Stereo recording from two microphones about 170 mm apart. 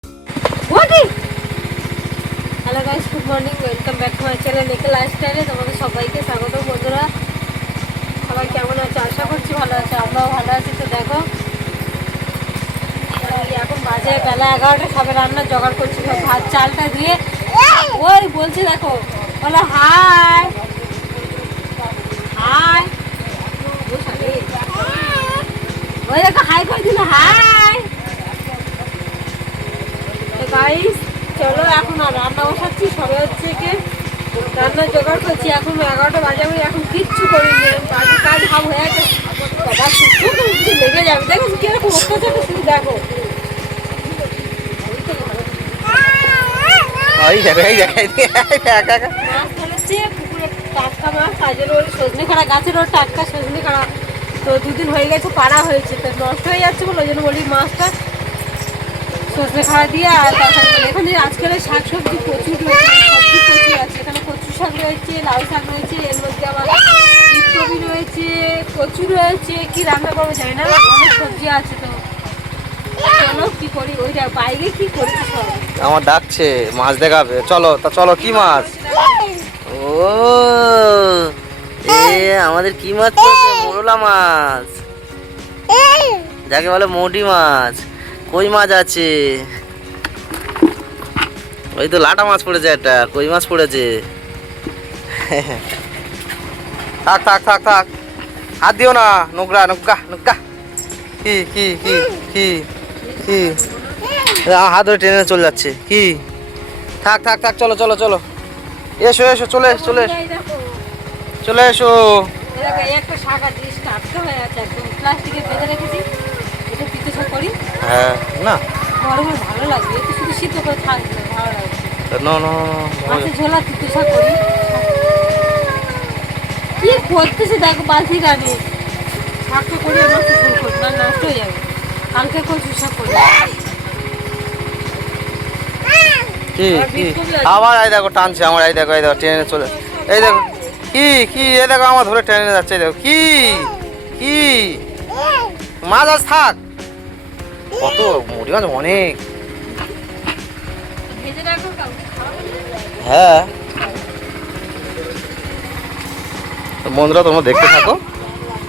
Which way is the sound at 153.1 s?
30° left (ahead or behind).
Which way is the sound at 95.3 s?
Centre (ahead or behind).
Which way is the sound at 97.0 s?
10° left (ahead or behind).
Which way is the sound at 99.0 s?
Centre (ahead or behind).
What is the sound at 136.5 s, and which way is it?
Speech, 5° right (ahead or behind).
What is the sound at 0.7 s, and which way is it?
Speech, 35° left (ahead or behind).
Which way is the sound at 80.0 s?
Centre (ahead or behind).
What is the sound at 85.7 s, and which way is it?
Babbling, 50° left (ahead or behind).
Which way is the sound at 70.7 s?
35° right (ahead or behind).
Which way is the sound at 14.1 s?
30° left (ahead or behind).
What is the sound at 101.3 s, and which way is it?
Speech, 20° left (ahead or behind).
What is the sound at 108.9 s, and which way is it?
Speech, 15° left (ahead or behind).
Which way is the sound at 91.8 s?
Centre (ahead or behind).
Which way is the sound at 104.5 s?
25° left (ahead or behind).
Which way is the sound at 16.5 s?
30° left (ahead or behind).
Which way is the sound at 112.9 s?
35° left (ahead or behind).